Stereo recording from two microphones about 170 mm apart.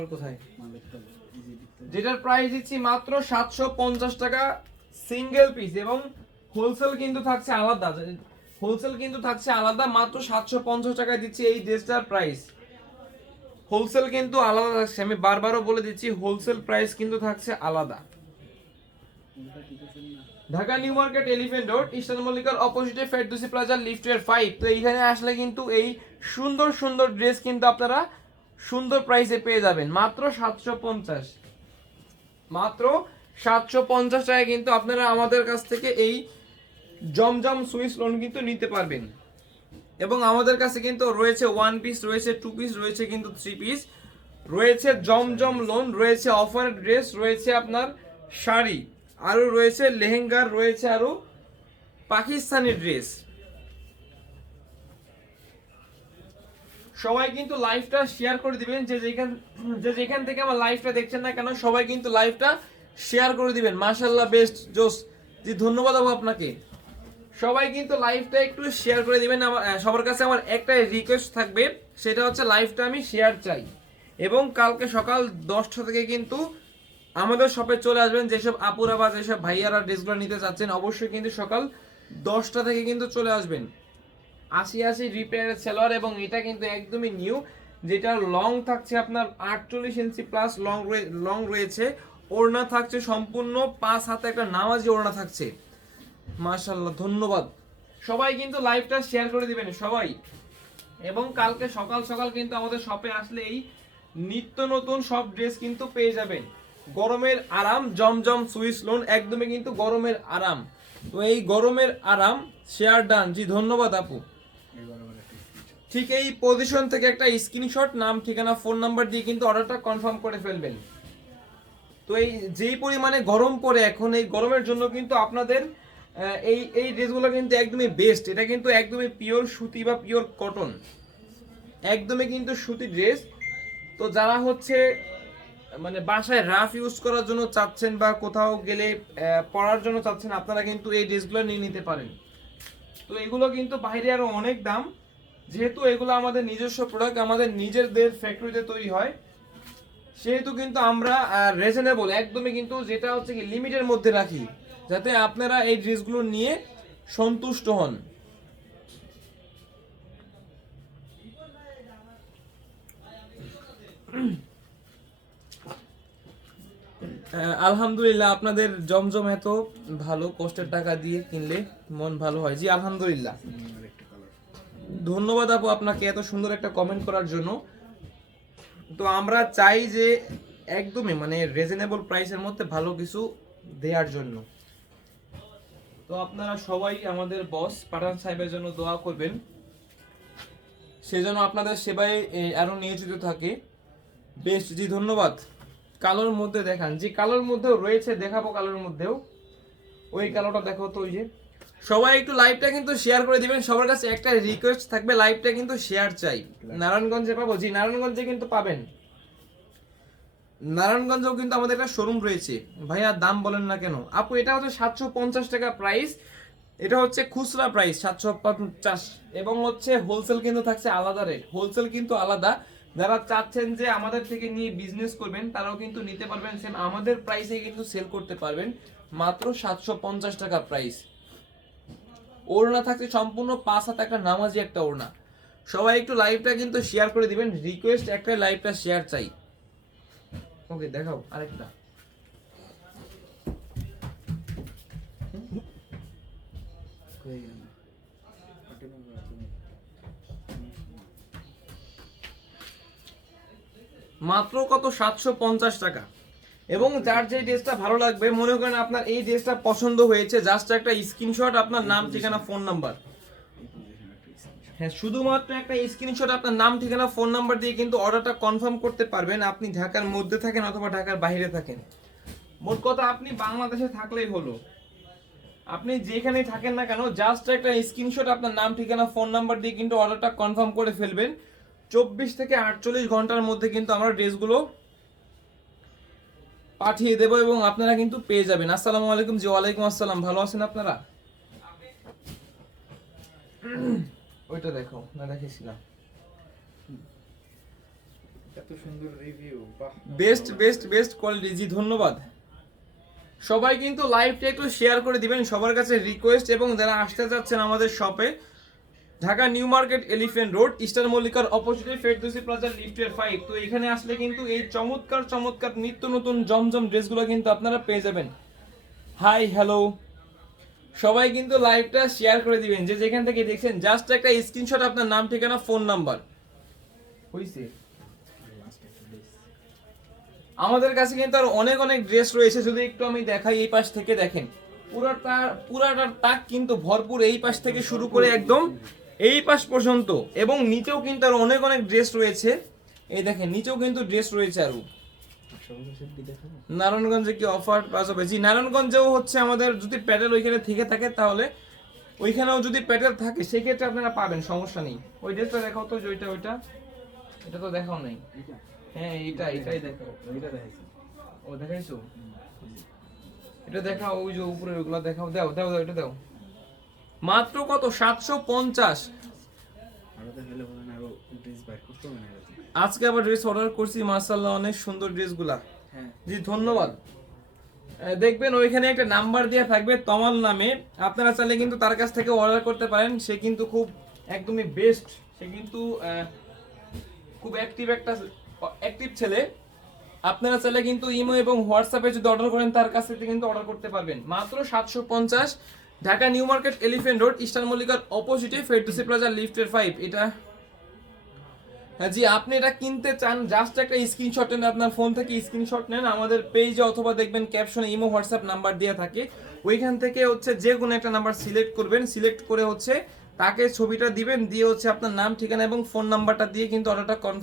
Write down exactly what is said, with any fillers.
কোথায় যেটার প্রাইস দিচ্ছি মাত্র সাতশো পঞ্চাশ টাকা সিঙ্গেল পিস, এবং হোলসেল কিন্তু থাকছে আলাদা, হোলসেল কিন্তু থাকছে আলাদা মাত্র সাতশো পঞ্চাশ টাকায় দিচ্ছি এই ড্রেসটার প্রাইস। হোলসেল কিন্তু আলাদা থাকছে, আমি বারবারও বলে দিচ্ছি হোলসেল প্রাইস কিন্তু থাকছে আলাদা। Dhaka new market elephant road eastern মল্লিকার অপোজিটে ফেরদৌসি প্লাজা লিফটের ফাইভ। তো এইখানে আসলে কিন্তু এই সুন্দর সুন্দর ড্রেস কিন্তু আপনারা সুন্দর প্রাইসে পেয়ে যাবেন মাত্র সাতশো পঞ্চাশ, মাত্র সাতশো পঞ্চাশ টাকায় কিন্তু আপনারা আমাদের কাছ থেকে এই জমজম সুইস লোন কিন্তু নিতে পারবেন। এবং আমাদের কাছে কিন্তু রয়েছে ওয়ান পিস, রয়েছে টু পিস, রয়েছে কিন্তু থ্রি পিস, রয়েছে জমজম লোন, রয়েছে অফার ড্রেস, রয়েছে আপনার শাড়ি, আরও রয়েছে লেহেঙ্গার, রয়েছে আরও পাকিস্তানি ড্রেস। সবাই কিন্তু লাইভটা শেয়ার করে দিবেন, যে যেখান যে যেখান থেকে আমার লাইভটা দেখছেন না কেন সবাই কিন্তু লাইভটা শেয়ার করে দিবেন। মাশাআল্লাহ, বেস্ট জোস জি, ধন্যবাদ আপনাকে। সবাই কিন্তু লাইভটা একটু শেয়ার করে দিবেন। আমার সবার কাছে আমার একটা রিকোয়েস্ট থাকবে, সেটা হচ্ছে লাইভটা আমি শেয়ার চাই, এবং কালকে সকাল দশটা থেকে কিন্তু আমাদের শপে চলে আসবেন। যেসব আপুরা বা যেসব ভাইয়ারা ড্রেসগুলো নিতে চাচ্ছেন অবশ্যই কিন্তু সকাল দশটা থেকে কিন্তু চলে আসবেন। আশি আশি রিপেয়ারের সেলোয়ার, এবং এটা কিন্তু একদমই নিউ, যেটা লং থাকছে আপনার আটচল্লিশ ইঞ্চি প্লাস লং লং রয়েছে। ওড়না থাকছে সম্পূর্ণ পাঁচ হাতে একটা নামাজি ওড়না থাকছে। মাশাআল্লাহ, ধন্যবাদ। সবাই কিন্তু লাইভটা শেয়ার করে দিবেন সবাই, এবং কালকে সকাল সকাল কিন্তু আমাদের শপে আসলে এই নিত্য নতুন সব ড্রেস কিন্তু পেয়ে যাবেন। গরমের আরাম, জমজম সুইস লোন, একদমই কিন্তু গরমের আরাম। তো এই গরমের আরাম শেয়ার ডান জি, ধন্যবাদ আপু। ঠিক এই পজিশন থেকে একটা স্ক্রিনশট, নাম, ঠিকানা, ফোন নাম্বার দিয়ে কিন্তু অর্ডারটা কনফার্ম করে ফেলবেন। তো এই যেই পরিমাণে গরম পড়ে এখন, এই গরমের জন্য কিন্তু আপনাদের এই এই ড্রেসগুলো কিন্তু একদমই বেস্ট। এটা কিন্তু একদমই পিওর সুতি বা পিওর কটন, একদমই কিন্তু সুতি ড্রেস। তো যারা হচ্ছে মানে বাসায় রাফ ইউজ করার জন্য চাচ্ছেন বা কোথাও গেলে পরার জন্য চাচ্ছেন, আপনারা কিন্তু এই ড্রেসগুলো নিয়ে নিতে পারেন। তো এগুলো কিন্তু বাইরে আরো অনেক দাম, যেহেতু এগুলো আমাদের নিজস্ব প্রোডাক্ট, আমাদের নিজেদের ফ্যাক্টরিতে তৈরি হয়, সেহেতু কিন্তু আমরা রিজনেবল একদমই কিন্তু যেটা হচ্ছে কি লিমিটের মধ্যে রাখি, যাতে আপনারা এই ড্রেসগুলো নিয়ে সন্তুষ্ট হন। আলহামদুলিল্লাহ, আপনাদের জমজম এত ভালো, কষ্টের টাকা দিয়ে কিনলে মন ভালো হয়। জি আলহামদুলিল্লাহ, ধন্যবাদ আপু আপনাকে এত সুন্দর একটা কমেন্ট করার জন্য। তো আমরা চাই যে একদমই মানে রিজনেবল প্রাইসের মধ্যে ভালো কিছু দেওয়ার জন্য। তো আপনারা সবাই আমাদের বস পাঠান সাহেবের জন্য দোয়া করবেন, সেজন্য আপনাদের সেবায় আরো নিয়োজিত থাকে। বেস্ট জি, ধন্যবাদ। কালোর মধ্যে দেখান জি, কালোর মধ্যেও রয়েছে, দেখাবো কালোর মধ্যেও। ওই কালোটা দেখো তো, ওই যে। সবাই একটু লাইভটা কিন্তু শেয়ার করে দিবেন। সবার কাছে একটা রিকোয়েস্ট থাকবে, লাইভটা কিন্তু শেয়ার চাই। নারায়ণগঞ্জে পাবো জি, নারায়ণগঞ্জে কিন্তু পাবেন। নারায়ণগঞ্জেও কিন্তু আমাদের একটা শোরুম রয়েছে। ভাইয়া দাম বলেন না কেন? আপু এটা হচ্ছে সাতশো পঞ্চাশ টাকা প্রাইস, এটা হচ্ছে খুচরা প্রাইস সাতশো পঞ্চাশ, এবং হচ্ছে হোলসেল কিন্তু থাকছে আলাদা রেট, হোলসেল কিন্তু আলাদা। যারা চাচ্ছেন যে আমাদের থেকে নিয়ে বিজনেস করবেন তারাও কিন্তু নিতে পারবেন, সেম আমাদের প্রাইসে কিন্তু সেল করতে পারবেন, মাত্র সাতশো পঞ্চাশ টাকা প্রাইস। ওড়না থাকছে সম্পূর্ণ পাঁচ হাত একটা নামাজি একটা ওড়না। সবাই একটু লাইভটা কিন্তু শেয়ার করে দিবেন, রিকোয়েস্ট একটা লাইভটা শেয়ার চাই। ওকে দেখাও আরেকটা, মাত্র কত? সাতশো পঞ্চাশ টাকা। এবং যার যে ড্রেসটা ভালো লাগবে, মনে করেন আপনার এই ড্রেসটা পছন্দ হয়েছে, জাস্ট একটা স্ক্রিনশট, আপনার নাম ঠিকানা ফোন নাম্বার, হ্যাঁ শুধুমাত্র একটা স্ক্রিনশট আপনার নাম ঠিকানা ফোন নাম্বার দিয়ে কিন্তু অর্ডারটা কনফার্ম করতে পারবেন। আপনি ঢাকার মধ্যে থাকেন অথবা ঢাকার বাইরে থাকেন, মোট কথা আপনি বাংলাদেশে থাকলেই হলো, আপনি যেখানেই থাকেন না কেন জাস্ট একটা স্ক্রিনশট আপনার নাম ঠিকানা ফোন নাম্বার দিয়ে কিন্তু অর্ডারটা কনফার্ম করে ফেলবেন। চব্বিশ থেকে আটচল্লিশ ঘন্টার মধ্যে কিন্তু আমরা ড্রেসগুলো পাঠিয়ে দেবো এবং আপনারা কিন্তু পেয়ে যাবেন। আসসালামু আলাইকুম। জি ওয়ালাইকুম আসসালাম, ভালো আছেন আপনারা? ওইটা দেখো না, দেখেছিলাম এত সুন্দর রিভিউ, বাহ বেস্ট বেস্ট বেস্ট কোয়ালিটি। জি ধন্যবাদ। সবাই কিন্তু লাইভটা একটু শেয়ার করে দিবেন, সবার কাছে রিকোয়েস্ট। এবং যারা আসতে যাচ্ছেন আমাদের শপে, Dhaka new market elephant road star মল্লিকার অপোজিটে ফেরদৌসি প্লাজার লিফটের ফাইভ। তো এখানে আসলে কিন্তু এই চমৎকার চমৎকার নিত্য নতুন জমজম ড্রেসগুলো কিন্তু আপনারা পেয়ে যাবেন। হাই হ্যালো, সবাই কিন্তু লাইভটা শেয়ার করে দিবেন, যে যেখান থেকে দেখছেন জাস্ট একটা স্ক্রিনশট আপনার নাম ঠিকানা ফোন নাম্বার হইছে। আমাদের কাছে কিন্তু আর অনেক অনেক ড্রেস রয়েছে, যদি একটু আমি দেখাই, এই পাশ থেকে দেখেন পুরাটা পুরাটার তাক কিন্তু ভরপুর, এই পাশ থেকে শুরু করে একদম এই পাশ পর্যন্ত। এবং নিচেও কিন্তু আর অনেক অনেক ড্রেস রয়েছে, এই দেখেন নিচেও কিন্তু ড্রেস রয়েছে আরো। নারায়ণগঞ্জে কি অফার পাস হবে? জি নারায়ণগঞ্জেও হচ্ছে আমাদের, যদি প্যাডেল ওইখানে থেকে থাকে তাহলে ওইখানেও যদি প্যাডেল থাকে সেক্ষেত্রে আপনারা পাবেন, সমস্যা নেই। ওই ড্রেসটা দেখাও তো, ওইটা ওইটা এটা তো দেখাও নাই। হ্যাঁ এইটা এটাই দেখো, ওইটা দেখাইছো, ও দেখাইছো, এটা দেখাও, ওই যে উপরে ওগুলা দেখাও, দাও দাও দাও, এটা দাও। মাত্র কত? সাতশো পঞ্চাশ। আজকে আবার ড্রেস অর্ডার করছি, মাশাআল্লাহ অনেক সুন্দর ড্রেসগুলা। জি ধন্যবাদ। দেখবেন ওইখানে একটা নাম্বার দেওয়া থাকবে তমাল নামে, আপনারা চাইলে কিন্তু তার কাছ থেকে অর্ডার করতে পারেন। সে কিন্তু খুব একদমই বেস্ট, সে কিন্তু খুব অ্যাক্টিভ একটা অ্যাক্টিভ ছেলে। আপনারা চাইলে কিন্তু ইমো এবং হোয়াটসঅ্যাপে যদি অর্ডার করেন তার কাছ থেকে কিন্তু অর্ডার করতে পারবেন। মাত্র সাতশো পঞ্চাশ, Dhaka new market elephant road star মল্লিকার অপোজিটে ফেরদৌসি প্লাজা লিফটের ফাইভ। এটা হ্যাঁ জি, আপনি এটা কিনতে চান জাস্ট একটা স্ক্রিনশট নেন, আপনার ফোন থেকে স্ক্রিনশট নেন, আমাদের পেজে অথবা দেখবেন ক্যাপশনে ইমো হোয়াটসঅ্যাপ নাম্বার দেওয়া থাকে, ওইখান থেকে হচ্ছে যে কোনো একটা নাম্বার সিলেক্ট করবেন, সিলেক্ট করে হচ্ছে তাকে ছবিটা দিবেন, দিয়ে হচ্ছে আপনার নাম ঠিকানা এবং ফোন নাম্বারটা দিয়ে কিন্তু অর্ডারটা কনফার্ম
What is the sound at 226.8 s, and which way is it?
Speech, 15° right (ahead or behind).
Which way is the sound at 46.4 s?
15° right (ahead or behind).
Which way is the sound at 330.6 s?
15° right (ahead or behind).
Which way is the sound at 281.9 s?
20° right (ahead or behind).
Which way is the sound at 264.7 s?
5° right (ahead or behind).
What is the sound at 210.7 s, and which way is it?
A man's voice, 25° right (ahead or behind).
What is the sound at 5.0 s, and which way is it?
A woman's voice, 5° left (ahead or behind).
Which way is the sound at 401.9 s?
30° right (ahead or behind).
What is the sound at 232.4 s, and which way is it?
Speech, 35° right (ahead or behind).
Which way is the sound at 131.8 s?
25° right (ahead or behind).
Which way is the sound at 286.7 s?
30° right (ahead or behind).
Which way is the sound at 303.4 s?
25° right (ahead or behind).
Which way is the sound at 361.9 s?
Centre (ahead or behind).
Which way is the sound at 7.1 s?
15° left (ahead or behind).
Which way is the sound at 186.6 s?
10° right (ahead or behind).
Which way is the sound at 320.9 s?
30° right (ahead or behind).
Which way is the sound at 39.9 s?
20° right (ahead or behind).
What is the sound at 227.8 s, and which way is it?
A man's voice, 30° right (ahead or behind).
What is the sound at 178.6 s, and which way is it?
Speech, 10° right (ahead or behind).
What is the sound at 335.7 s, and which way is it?
A man's voice, 35° right (ahead or behind).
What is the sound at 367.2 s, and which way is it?
A man's voice, 10° right (ahead or behind).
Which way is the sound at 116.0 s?
15° right (ahead or behind).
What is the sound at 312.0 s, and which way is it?
A man's voice, 15° right (ahead or behind).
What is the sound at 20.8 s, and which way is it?
Speech, 30° left (ahead or behind).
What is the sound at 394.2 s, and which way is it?
Speech, 20° right (ahead or behind).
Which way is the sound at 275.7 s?
15° right (ahead or behind).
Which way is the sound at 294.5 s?
15° right (ahead or behind).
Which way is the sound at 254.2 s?
20° right (ahead or behind).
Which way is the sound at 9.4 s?
30° left (ahead or behind).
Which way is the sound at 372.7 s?
25° right (ahead or behind).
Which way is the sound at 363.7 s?
Centre (ahead or behind).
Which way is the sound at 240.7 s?
20° right (ahead or behind).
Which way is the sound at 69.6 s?
10° right (ahead or behind).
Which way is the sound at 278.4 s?
35° right (ahead or behind).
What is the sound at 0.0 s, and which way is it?
Speech, 10° right (ahead or behind).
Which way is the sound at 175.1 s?
30° right (ahead or behind).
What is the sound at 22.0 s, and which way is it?
Speech, 20° left (ahead or behind).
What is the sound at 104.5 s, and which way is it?
Speech, 10° right (ahead or behind).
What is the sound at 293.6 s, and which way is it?
Wild animals, 20° right (ahead or behind).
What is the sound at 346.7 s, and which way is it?
A man's voice, 25° right (ahead or behind).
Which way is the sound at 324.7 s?
20° right (ahead or behind).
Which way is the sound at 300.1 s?
20° right (ahead or behind).